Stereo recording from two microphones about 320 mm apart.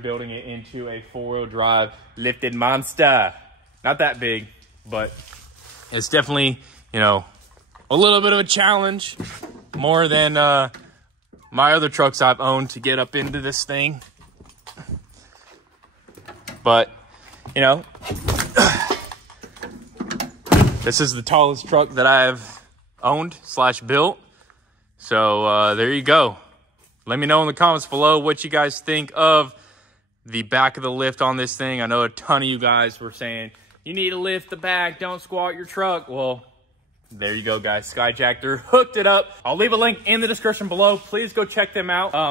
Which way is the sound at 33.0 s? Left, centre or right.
Centre.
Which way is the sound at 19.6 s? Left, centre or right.
Right.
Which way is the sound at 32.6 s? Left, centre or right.
Right.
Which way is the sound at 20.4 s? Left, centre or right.
Centre.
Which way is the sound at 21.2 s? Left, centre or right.
Centre.